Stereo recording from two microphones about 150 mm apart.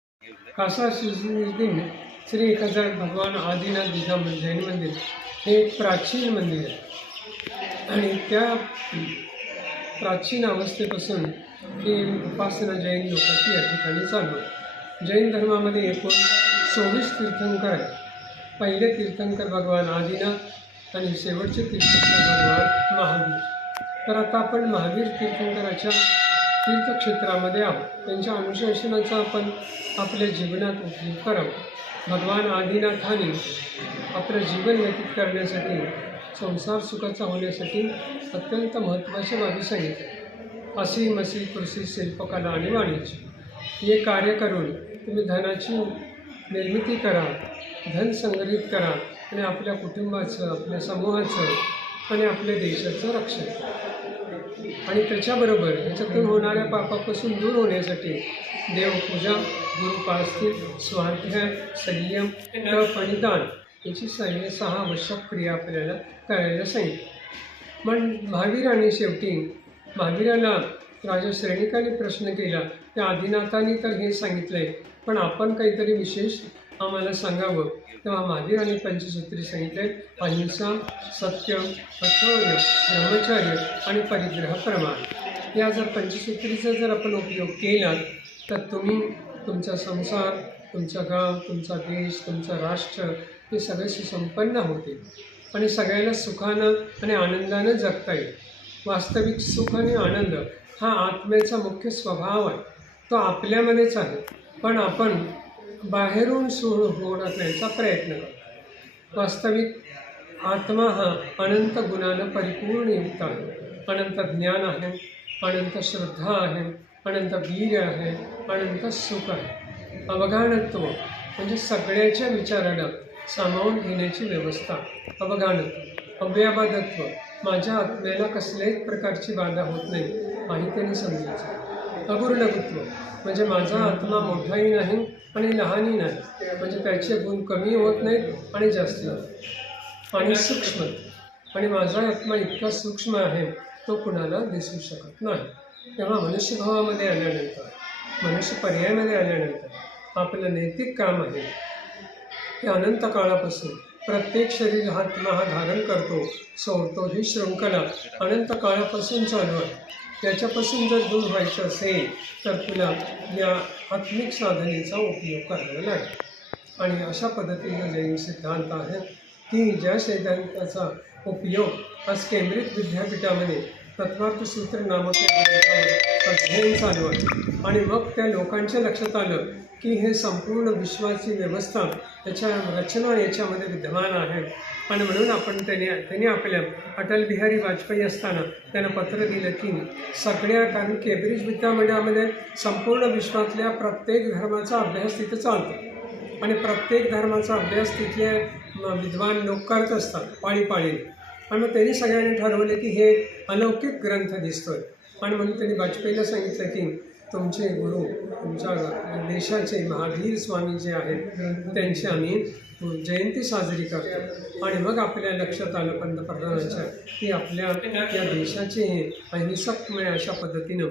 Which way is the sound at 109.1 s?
10° right (ahead or behind).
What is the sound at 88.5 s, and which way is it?
Speech, 15° right (ahead or behind).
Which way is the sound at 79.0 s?
10° right (ahead or behind).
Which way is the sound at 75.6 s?
10° right (ahead or behind).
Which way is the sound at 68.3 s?
10° right (ahead or behind).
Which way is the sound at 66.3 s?
10° right (ahead or behind).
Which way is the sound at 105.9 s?
15° right (ahead or behind).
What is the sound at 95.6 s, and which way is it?
Speech, 15° right (ahead or behind).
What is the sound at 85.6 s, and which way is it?
Speech, 10° right (ahead or behind).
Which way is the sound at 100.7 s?
5° right (ahead or behind).